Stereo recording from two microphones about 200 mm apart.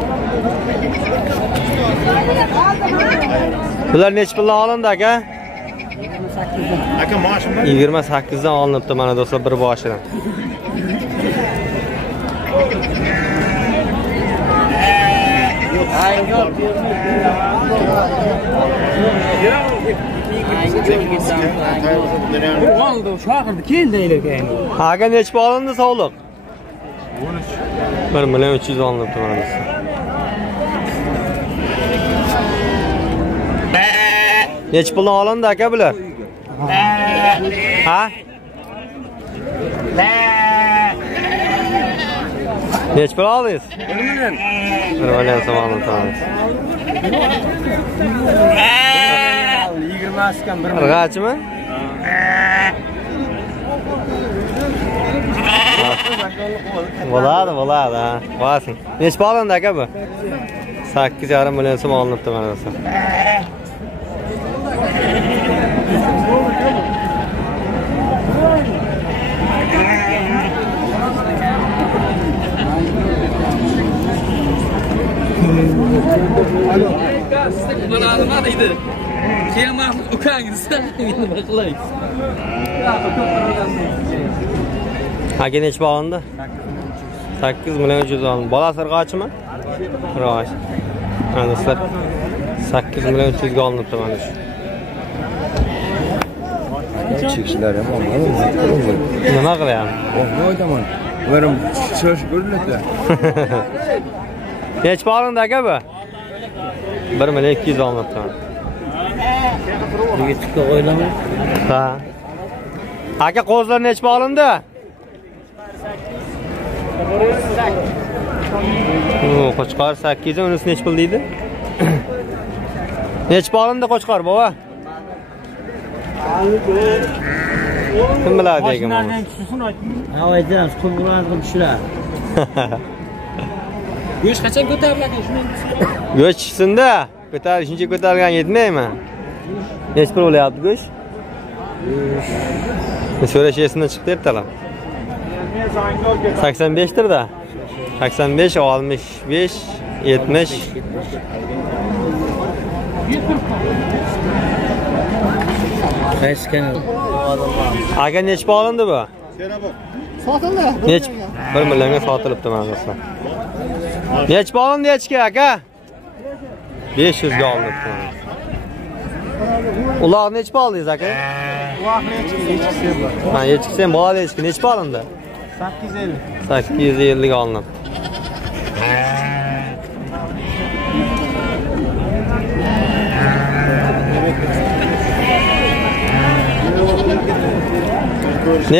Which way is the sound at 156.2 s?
70° right (ahead or behind).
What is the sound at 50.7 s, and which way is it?
Speech, 5° left (ahead or behind).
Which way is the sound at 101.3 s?
50° right (ahead or behind).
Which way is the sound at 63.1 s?
20° right (ahead or behind).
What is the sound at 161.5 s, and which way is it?
Speech, centre (ahead or behind).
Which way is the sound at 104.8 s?
5° left (ahead or behind).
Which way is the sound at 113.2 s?
5° left (ahead or behind).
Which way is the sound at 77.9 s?
45° left (ahead or behind).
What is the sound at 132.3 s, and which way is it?
Speech, centre (ahead or behind).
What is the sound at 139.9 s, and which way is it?
Speech, 10° right (ahead or behind).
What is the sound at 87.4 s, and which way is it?
Speech, 5° left (ahead or behind).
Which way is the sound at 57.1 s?
5° right (ahead or behind).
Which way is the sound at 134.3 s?
55° left (ahead or behind).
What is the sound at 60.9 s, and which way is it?
Speech, centre (ahead or behind).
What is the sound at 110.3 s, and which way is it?
Speech, 60° right (ahead or behind).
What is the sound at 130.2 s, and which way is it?
A man's voice, 60° right (ahead or behind).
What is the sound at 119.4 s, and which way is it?
Speech, 5° left (ahead or behind).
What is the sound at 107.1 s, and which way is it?
Speech, 5° left (ahead or behind).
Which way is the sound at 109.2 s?
30° right (ahead or behind).